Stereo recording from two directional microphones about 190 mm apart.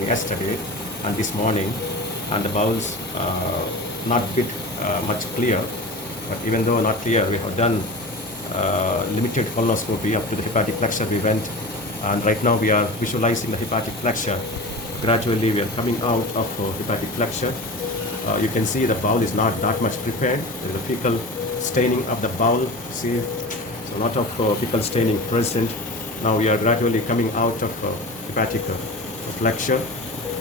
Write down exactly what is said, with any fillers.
yesterday and this morning, and the bowels uh, not bit uh, much clear, but even though not clear, we have done uh, limited colonoscopy up to the hepatic flexure we went, and right now we are visualizing the hepatic flexure. Gradually we are coming out of uh, hepatic flexure. Uh, you can see the bowel is not that much prepared. There is a fecal staining of the bowel, see, so a lot of uh, fecal staining present. Now we are gradually coming out of uh, hepatic uh, flexure.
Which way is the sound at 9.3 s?
40° left (ahead or behind).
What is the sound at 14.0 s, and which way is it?
Speech, 40° left (ahead or behind).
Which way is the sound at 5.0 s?
40° left (ahead or behind).